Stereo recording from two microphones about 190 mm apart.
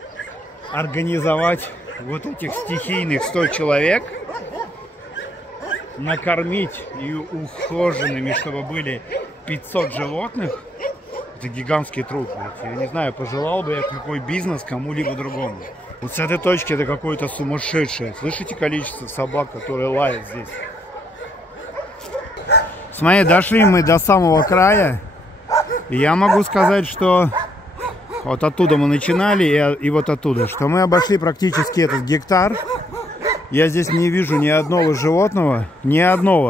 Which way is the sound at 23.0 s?
5° left (ahead or behind).